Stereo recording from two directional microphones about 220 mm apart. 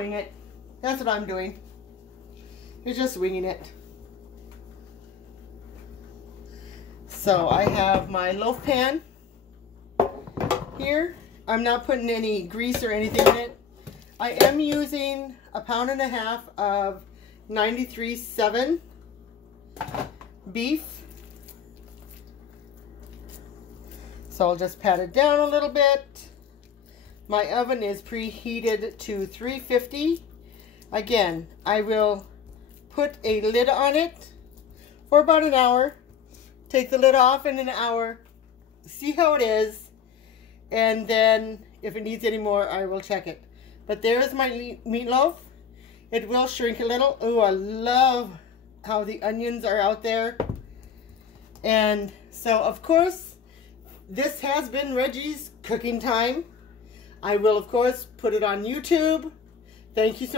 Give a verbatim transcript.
it. That's what I'm doing. It's just winging it. So I have my loaf pan here. I'm not putting any grease or anything in it. I am using a pound and a half of ninety-three point seven beef. So I'll just pat it down a little bit. My oven is preheated to three fifty. Again, I will put a lid on it for about an hour. Take the lid off in an hour. See how it is. And then if it needs any more, I will check it. But there's my meatloaf. It will shrink a little. Oh, I love how the onions are out there. And so, of course, this has been Reggie's cooking time. I will, of course, put it on YouTube. Thank you so much.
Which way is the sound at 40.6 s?
25° left (ahead or behind).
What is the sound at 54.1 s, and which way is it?
Speech, 25° left (ahead or behind).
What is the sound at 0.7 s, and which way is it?
Speech, 20° left (ahead or behind).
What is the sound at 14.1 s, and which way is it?
Speech, 25° left (ahead or behind).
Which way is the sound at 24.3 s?
30° left (ahead or behind).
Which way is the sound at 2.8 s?
25° left (ahead or behind).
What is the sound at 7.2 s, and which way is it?
Speech, 30° left (ahead or behind).